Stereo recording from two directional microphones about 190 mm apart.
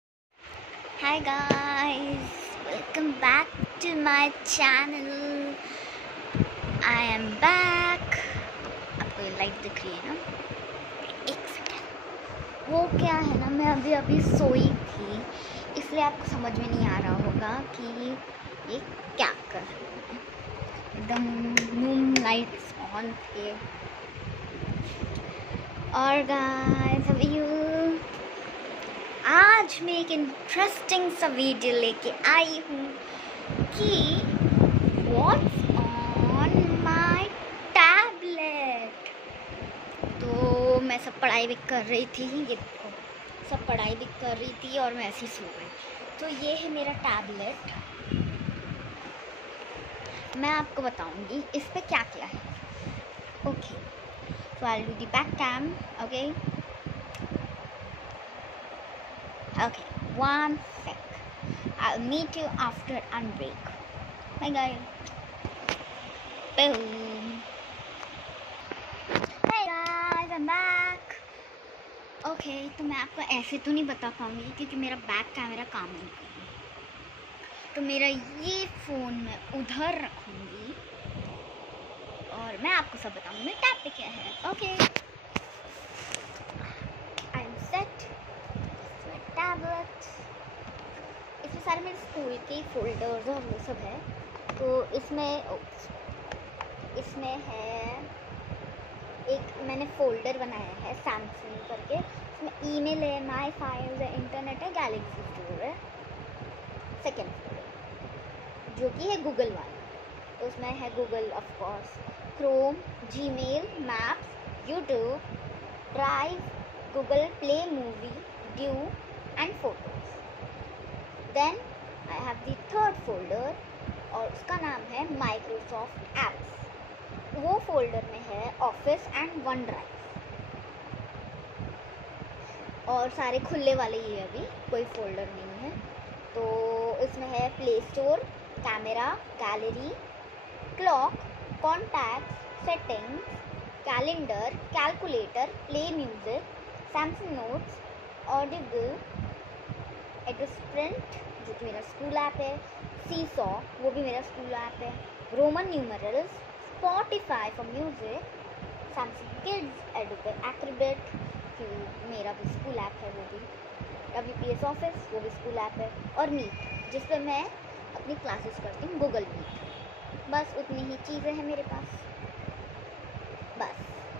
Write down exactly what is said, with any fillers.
Hi guys, welcome back to my channel. I am back. आपको light दिख रही है ना? एक सेकेंड. वो क्या है ना, मैं अभी अभी सोई थी, इसलिए आपको समझ में नहीं आ रहा होगा कि ये क्या कर रही है. एकदम मून लाइट्स ऑन थे. और गाइस, अभी आज मैं एक इंटरेस्टिंग सा वीडियो लेके आई हूँ कि व्हाट्स ऑन माय टैबलेट. तो मैं सब पढ़ाई भी कर रही थी, ये देखो, सब पढ़ाई भी कर रही थी और मैं ऐसे ही सो गई. तो ये है मेरा टैबलेट. मैं आपको बताऊंगी इस पे क्या क्या है. Okay, so I'll do the back cam. Okay. Okay, one sec. I'll meet you after unbreak. Bye guys. Boom. Hey guys, I'm back. Okay, तो मैं आपको ऐसे तो नहीं बता पाऊंगी क्योंकि मेरा बैक कैमरा काम नहीं कर रहा. तो मेरा ये फ़ोन मैं उधर रखूँगी और मैं आपको सब बताऊंगी मेरे टैब पे क्या है. Okay, I am set. Tablet, इसमें सारे मेरे स्कूल के फोल्डर्स और वो सब है. तो इसमें इसमें है एक मैंने फ़ोल्डर बनाया है सैमसंग करके. इसमें ईमेल है, माई फाइल्स है, इंटरनेट है, गैलेक्सी स्टोर है. सेकेंड फोल्डर जो कि है गूगल वाला, तो उसमें है Google of course, Chrome, Gmail, maps, YouTube, drive, Google play movie, due and photos. Then I have the third folder और उसका नाम है Microsoft Apps. वो फोल्डर में है ऑफिस एंड वन ड्राइव. और सारे खुले वाले ही है, अभी कोई फोल्डर नहीं है. तो इसमें है play store, camera, gallery, clock, contacts, settings, calendar, calculator, play music, Samsung notes, Audible, एडोस्प्रिंट जो कि मेरा स्कूल ऐप है, सीसॉ वो भी मेरा स्कूल ऐप है, Roman numerals, Spotify for music, Samsung kids, Adobe Acrobat कि मेरा भी स्कूल ऐप है, वो भी डब्ल्यू पी एस ऑफिस वो भी स्कूल ऐप है, और मीट जिस पर मैं अपनी क्लासेस करती हूँ, गूगल मीट. बस उतनी ही चीज़ें हैं मेरे पास. बस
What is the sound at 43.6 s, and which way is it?
A woman's voice, 25° right (ahead or behind).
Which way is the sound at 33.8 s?
5° right (ahead or behind).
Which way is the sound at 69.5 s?
5° left (ahead or behind).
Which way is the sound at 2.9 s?
5° right (ahead or behind).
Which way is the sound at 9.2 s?
10° left (ahead or behind).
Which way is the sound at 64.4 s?
Centre (ahead or behind).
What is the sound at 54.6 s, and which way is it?
A woman's voice, 5° left (ahead or behind).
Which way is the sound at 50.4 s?
Centre (ahead or behind).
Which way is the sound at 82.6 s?
10° left (ahead or behind).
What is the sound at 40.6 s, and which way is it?
A woman's voice, centre (ahead or behind).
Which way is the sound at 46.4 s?
25° right (ahead or behind).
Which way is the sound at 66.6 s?
Centre (ahead or behind).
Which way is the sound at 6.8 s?
Centre (ahead or behind).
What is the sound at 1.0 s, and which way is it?
Child singing, centre (ahead or behind).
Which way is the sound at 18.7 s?
5° right (ahead or behind).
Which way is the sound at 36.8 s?
Centre (ahead or behind).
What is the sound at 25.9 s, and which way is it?
Child singing, centre (ahead or behind).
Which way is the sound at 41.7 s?
15° right (ahead or behind).